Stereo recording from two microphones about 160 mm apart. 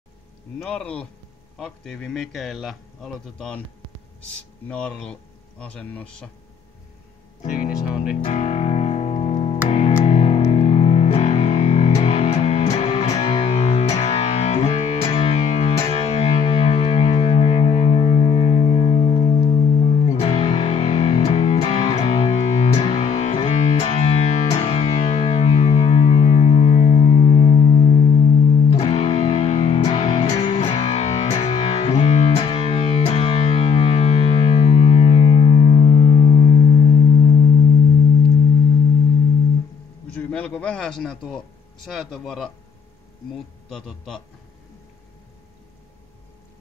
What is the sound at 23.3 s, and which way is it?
Music, 45° left (ahead or behind).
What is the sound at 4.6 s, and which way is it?
Speech, 5° left (ahead or behind).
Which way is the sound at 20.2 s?
40° left (ahead or behind).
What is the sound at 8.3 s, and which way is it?
Music, 45° left (ahead or behind).